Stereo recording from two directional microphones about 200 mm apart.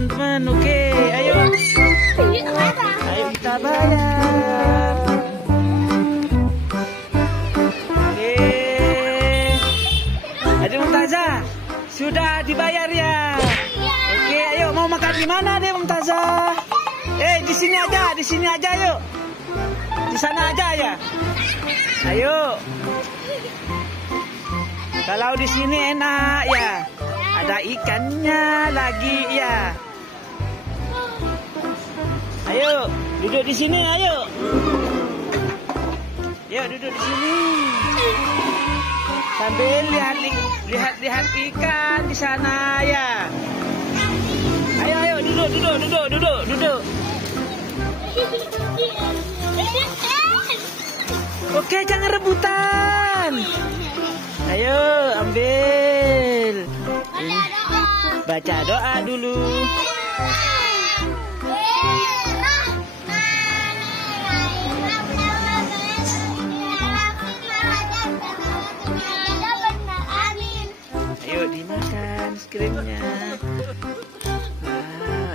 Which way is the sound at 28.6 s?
Centre (ahead or behind).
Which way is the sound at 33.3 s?
30° right (ahead or behind).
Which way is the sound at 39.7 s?
10° right (ahead or behind).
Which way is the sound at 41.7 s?
5° left (ahead or behind).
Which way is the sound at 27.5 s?
15° right (ahead or behind).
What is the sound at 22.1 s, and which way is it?
Speech, 15° right (ahead or behind).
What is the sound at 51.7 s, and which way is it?
Music, 10° right (ahead or behind).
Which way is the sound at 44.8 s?
20° right (ahead or behind).